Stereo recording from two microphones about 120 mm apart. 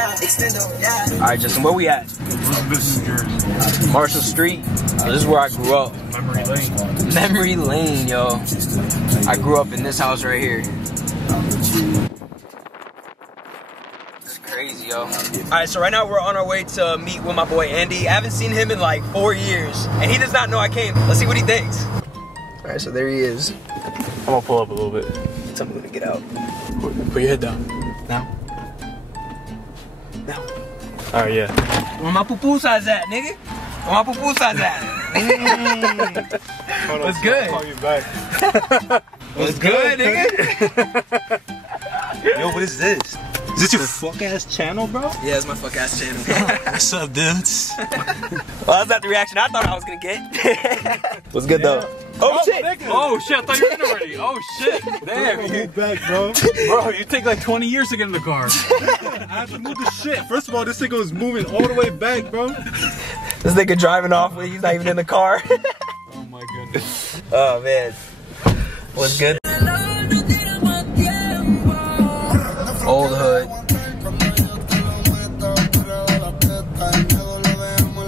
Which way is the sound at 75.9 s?
30° left (ahead or behind).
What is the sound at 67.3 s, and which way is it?
Speech, 15° right (ahead or behind).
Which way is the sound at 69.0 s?
15° right (ahead or behind).